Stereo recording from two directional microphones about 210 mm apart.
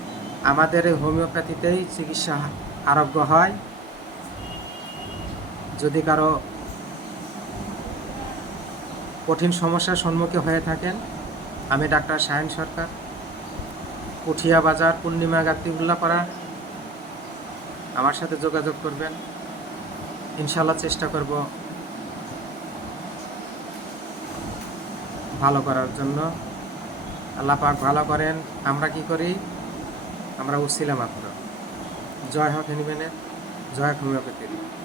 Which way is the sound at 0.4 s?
15° right (ahead or behind).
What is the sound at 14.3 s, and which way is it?
Speech, 10° right (ahead or behind).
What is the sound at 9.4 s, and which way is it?
Speech, 15° right (ahead or behind).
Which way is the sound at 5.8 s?
15° right (ahead or behind).